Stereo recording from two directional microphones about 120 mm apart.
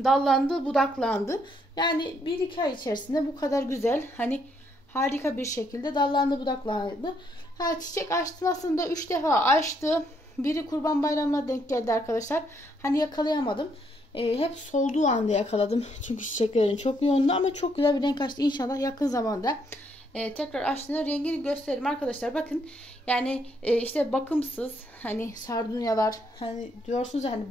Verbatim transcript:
dallandı, budaklandı. Yani bir iki ay içerisinde bu kadar güzel, hani harika bir şekilde dallandı, budaklandı. Ha, çiçek açtı, aslında üç defa açtı. Biri Kurban Bayramı'na denk geldi arkadaşlar. Hani yakalayamadım. E, hep solduğu anda yakaladım. Çünkü çiçeklerin çok yoğundu ama çok güzel bir renk açtı. İnşallah yakın zamanda e, tekrar açtığında rengini gösteririm arkadaşlar. Bakın yani e, işte bakımsız, hani sardunyalar, hani diyorsunuz ya hani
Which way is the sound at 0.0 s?
Centre (ahead or behind).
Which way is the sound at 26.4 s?
45° left (ahead or behind).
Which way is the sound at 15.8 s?
90° left.